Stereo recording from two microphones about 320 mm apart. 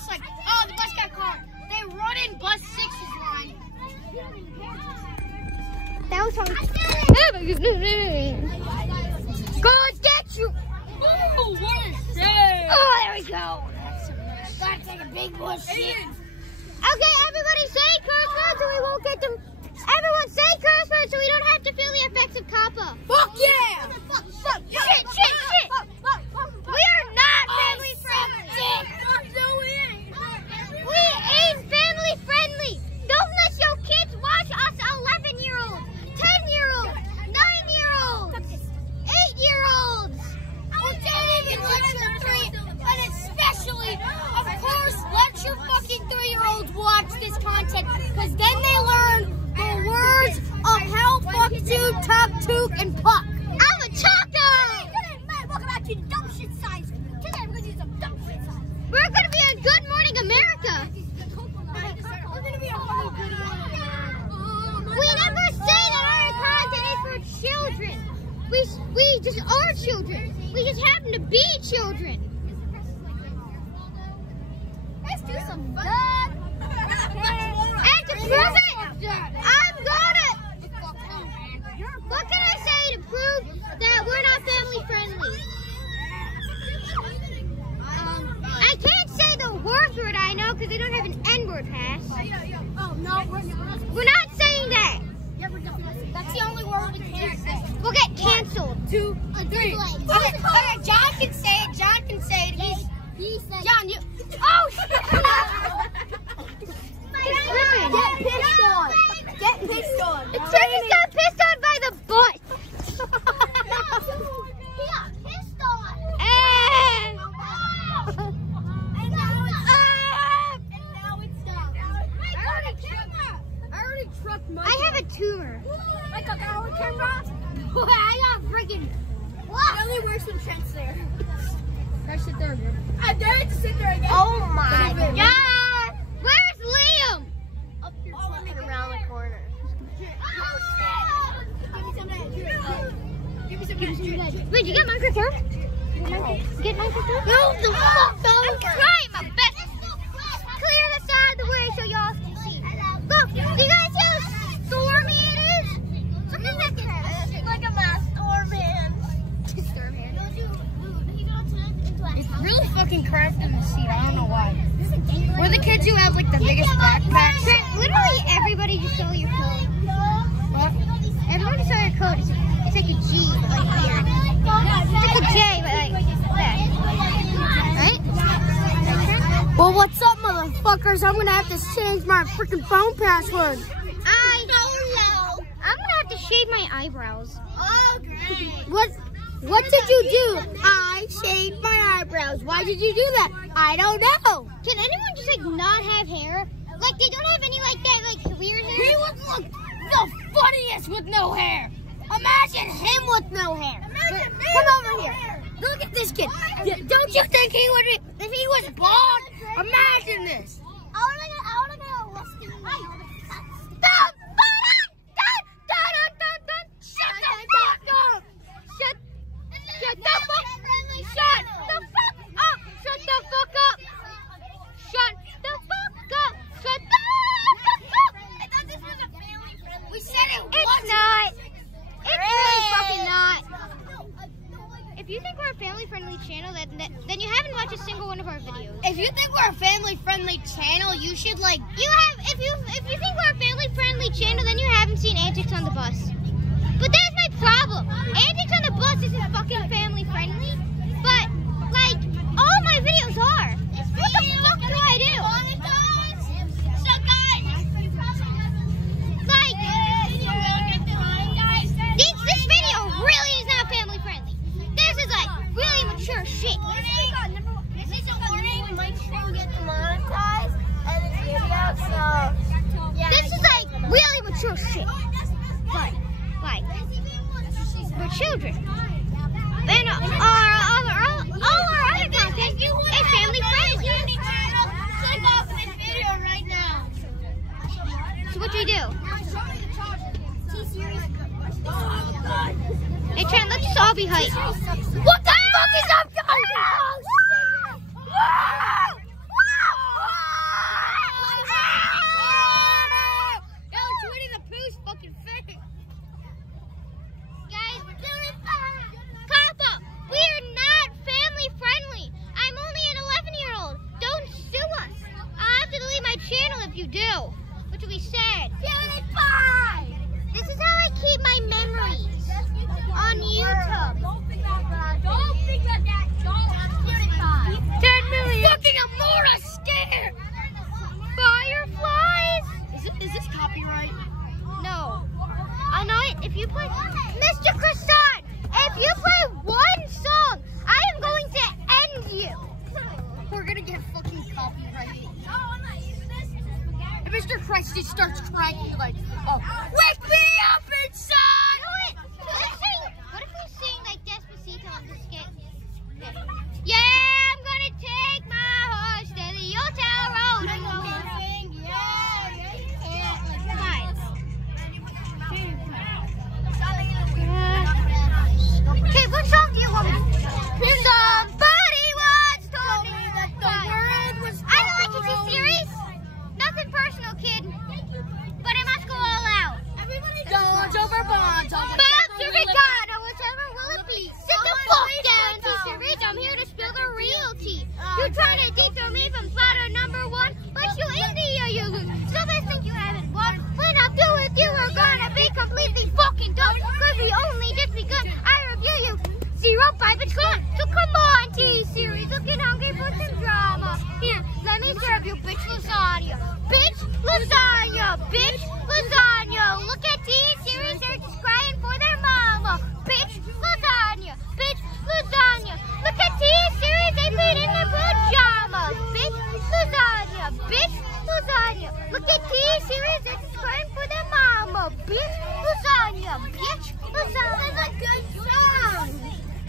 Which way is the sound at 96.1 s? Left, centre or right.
Centre.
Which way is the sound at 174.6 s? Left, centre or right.
Centre.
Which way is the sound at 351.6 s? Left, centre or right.
Centre.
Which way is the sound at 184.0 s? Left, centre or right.
Centre.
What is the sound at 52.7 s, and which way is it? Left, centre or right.
Music, centre.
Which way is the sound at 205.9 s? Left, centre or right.
Centre.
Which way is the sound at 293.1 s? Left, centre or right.
Centre.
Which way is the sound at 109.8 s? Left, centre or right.
Centre.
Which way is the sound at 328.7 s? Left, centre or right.
Left.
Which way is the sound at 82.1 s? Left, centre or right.
Centre.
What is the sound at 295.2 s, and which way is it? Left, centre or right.
Screaming, centre.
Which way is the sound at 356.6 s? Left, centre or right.
Centre.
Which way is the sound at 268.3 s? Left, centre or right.
Right.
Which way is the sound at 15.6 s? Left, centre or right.
Left.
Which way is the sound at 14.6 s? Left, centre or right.
Left.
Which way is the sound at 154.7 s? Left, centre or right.
Centre.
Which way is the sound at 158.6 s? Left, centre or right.
Left.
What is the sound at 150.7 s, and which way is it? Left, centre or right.
Child singing, centre.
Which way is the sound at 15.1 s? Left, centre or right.
Centre.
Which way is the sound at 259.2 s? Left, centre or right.
Centre.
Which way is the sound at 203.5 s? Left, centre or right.
Centre.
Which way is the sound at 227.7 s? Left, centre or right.
Centre.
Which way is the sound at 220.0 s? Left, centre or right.
Centre.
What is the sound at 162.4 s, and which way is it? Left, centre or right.
Speech, left.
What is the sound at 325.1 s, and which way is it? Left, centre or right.
Vehicle, left.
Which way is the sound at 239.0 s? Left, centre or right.
Left.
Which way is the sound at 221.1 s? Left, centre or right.
Centre.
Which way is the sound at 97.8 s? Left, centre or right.
Centre.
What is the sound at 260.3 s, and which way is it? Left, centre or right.
Vehicle, centre.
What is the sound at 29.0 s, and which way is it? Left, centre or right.
Vehicle, left.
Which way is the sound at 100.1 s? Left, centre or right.
Centre.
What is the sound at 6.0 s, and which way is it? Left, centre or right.
Children playing, centre.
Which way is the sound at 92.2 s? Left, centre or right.
Left.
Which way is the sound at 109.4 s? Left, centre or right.
Centre.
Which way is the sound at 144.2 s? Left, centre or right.
Centre.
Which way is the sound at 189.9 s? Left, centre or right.
Centre.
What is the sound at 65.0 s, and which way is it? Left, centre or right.
Child singing, centre.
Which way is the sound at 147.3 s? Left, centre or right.
Left.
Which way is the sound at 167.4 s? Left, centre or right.
Centre.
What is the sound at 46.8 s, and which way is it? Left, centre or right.
Vehicle, centre.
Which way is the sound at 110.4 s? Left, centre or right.
Centre.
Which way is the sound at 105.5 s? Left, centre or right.
Left.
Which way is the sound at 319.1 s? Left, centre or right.
Centre.